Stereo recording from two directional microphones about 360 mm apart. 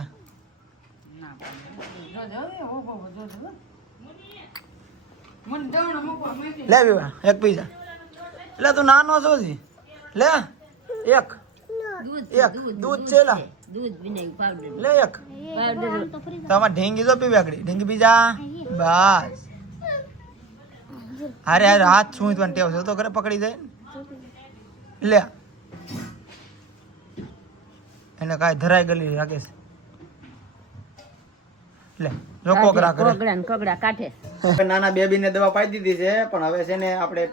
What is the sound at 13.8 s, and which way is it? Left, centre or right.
Speech, centre.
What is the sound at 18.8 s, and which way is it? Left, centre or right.
A man's voice, centre.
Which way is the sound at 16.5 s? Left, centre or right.
Centre.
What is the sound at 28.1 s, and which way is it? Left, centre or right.
A man's voice, centre.